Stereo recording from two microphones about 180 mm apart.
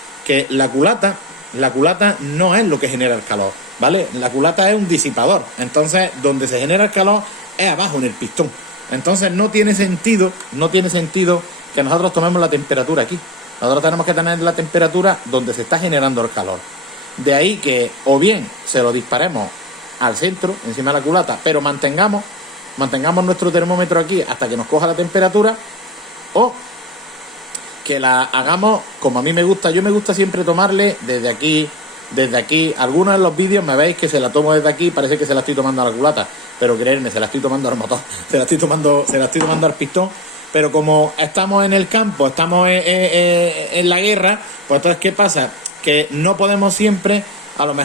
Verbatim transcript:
que la culata, la culata no es lo que genera el calor, ¿vale? La culata es un disipador. Entonces, donde se genera el calor es abajo, en el pistón. Entonces, no tiene sentido, no tiene sentido que nosotros tomemos la temperatura aquí. Nosotros tenemos que tener la temperatura donde se está generando el calor. De ahí que o bien se lo disparemos al centro, encima de la culata, pero mantengamos, mantengamos nuestro termómetro aquí hasta que nos coja la temperatura, o que la hagamos como a mí me gusta. Yo me gusta siempre tomarle desde aquí, desde aquí. Algunos de los vídeos me veis que se la tomo desde aquí, parece que se la estoy tomando a la culata, pero creedme, se la estoy tomando al motor, se la estoy tomando, se la estoy tomando al pistón. Pero como estamos en el campo, estamos en, en, en la guerra, pues entonces ¿qué pasa? Que no podemos siempre, a lo mejor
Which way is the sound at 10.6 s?
30° right (ahead or behind).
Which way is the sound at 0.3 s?
40° right (ahead or behind).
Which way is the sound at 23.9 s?
25° right (ahead or behind).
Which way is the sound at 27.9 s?
25° right (ahead or behind).